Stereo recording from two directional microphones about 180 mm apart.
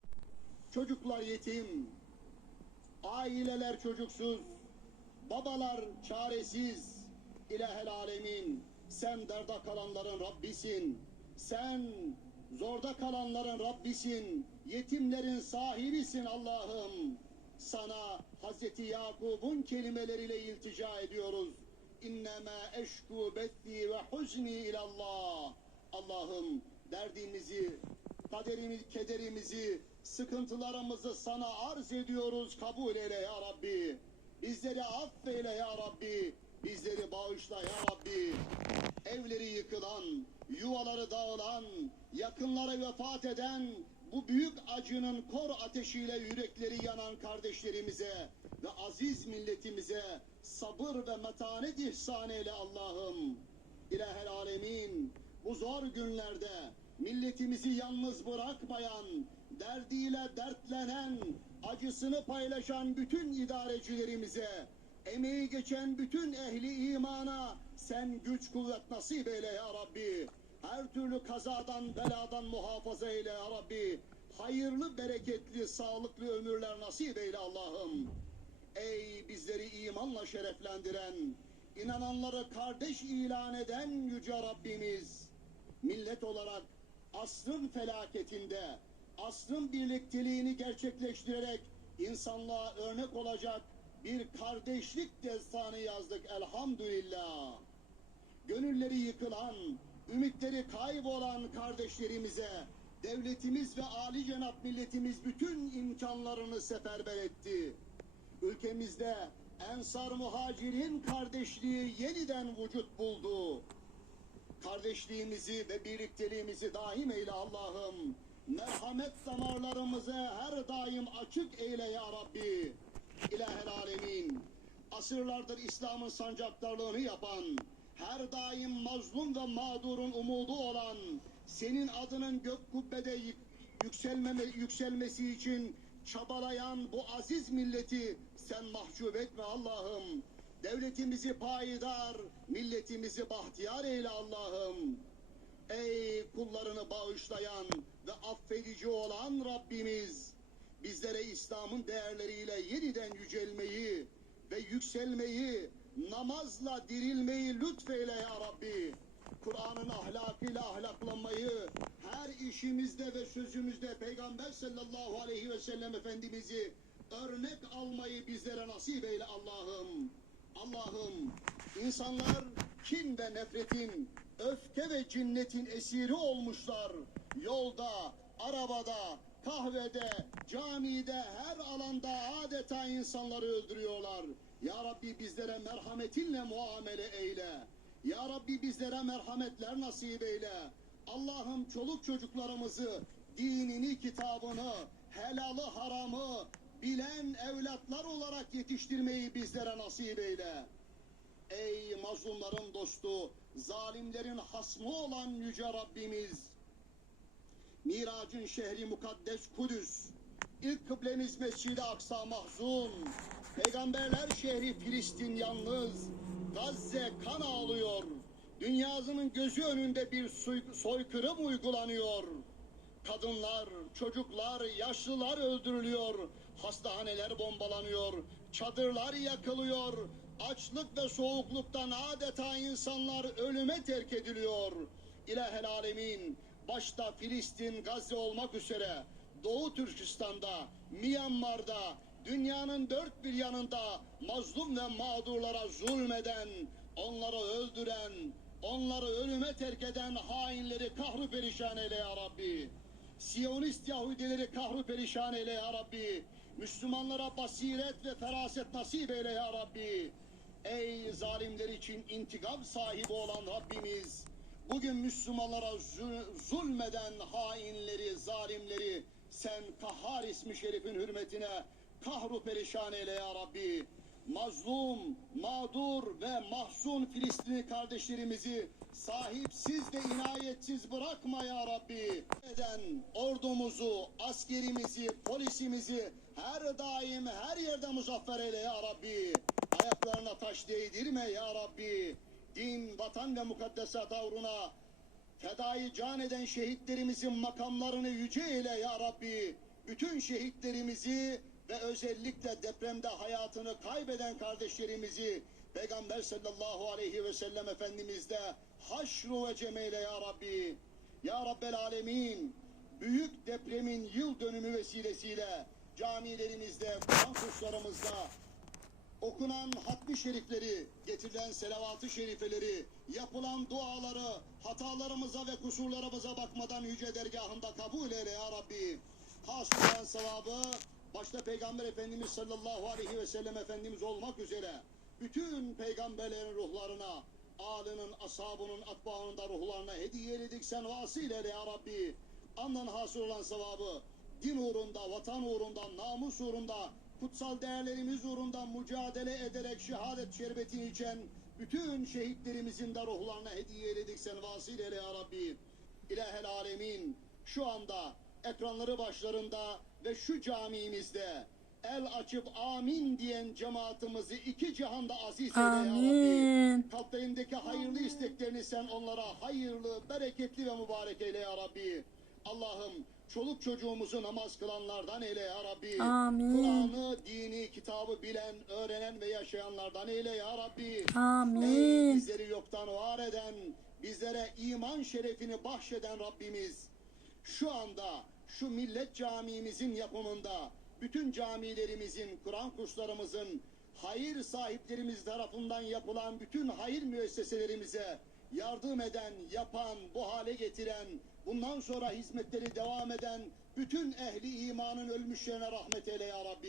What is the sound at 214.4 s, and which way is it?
Speech, 20° right (ahead or behind).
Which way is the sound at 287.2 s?
20° left (ahead or behind).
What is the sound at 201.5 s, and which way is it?
Speech, 10° left (ahead or behind).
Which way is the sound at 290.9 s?
15° left (ahead or behind).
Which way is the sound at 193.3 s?
20° left (ahead or behind).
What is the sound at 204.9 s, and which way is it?
Speech, 5° right (ahead or behind).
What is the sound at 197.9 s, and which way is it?
Speech, 15° right (ahead or behind).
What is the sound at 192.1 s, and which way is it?
Speech, 10° left (ahead or behind).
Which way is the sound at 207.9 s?
5° right (ahead or behind).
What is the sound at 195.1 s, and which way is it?
Speech, 15° left (ahead or behind).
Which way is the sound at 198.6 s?
15° left (ahead or behind).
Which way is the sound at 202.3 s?
5° right (ahead or behind).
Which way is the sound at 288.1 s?
20° left (ahead or behind).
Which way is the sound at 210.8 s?
5° left (ahead or behind).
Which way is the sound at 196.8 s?
10° left (ahead or behind).